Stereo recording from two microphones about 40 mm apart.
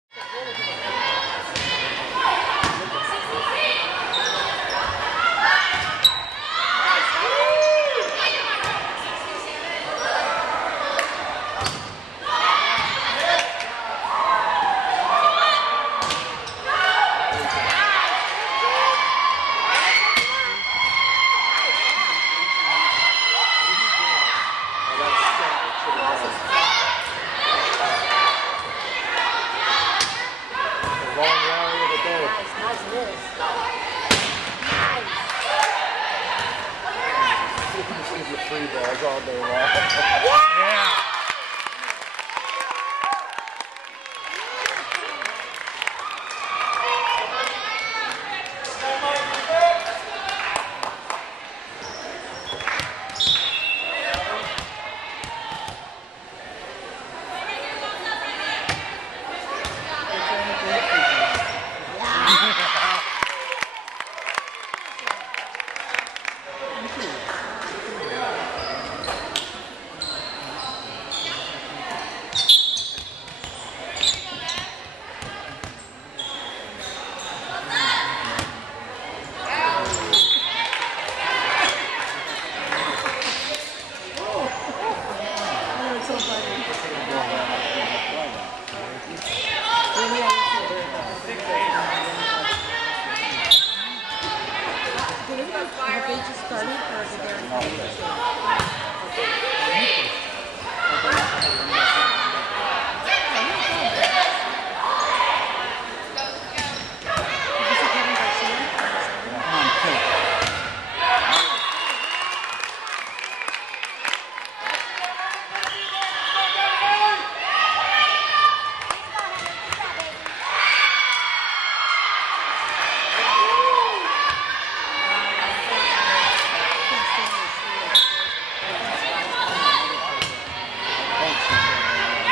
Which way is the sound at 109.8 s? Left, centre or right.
Centre.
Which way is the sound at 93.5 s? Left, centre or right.
Centre.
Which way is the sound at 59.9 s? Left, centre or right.
Centre.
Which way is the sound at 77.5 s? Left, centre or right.
Centre.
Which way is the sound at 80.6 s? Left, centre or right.
Centre.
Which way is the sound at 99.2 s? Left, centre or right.
Centre.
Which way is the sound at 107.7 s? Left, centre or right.
Centre.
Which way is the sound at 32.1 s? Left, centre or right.
Right.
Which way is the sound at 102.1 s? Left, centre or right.
Centre.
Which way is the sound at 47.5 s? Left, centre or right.
Right.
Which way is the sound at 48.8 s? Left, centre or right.
Centre.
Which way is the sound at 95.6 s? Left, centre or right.
Right.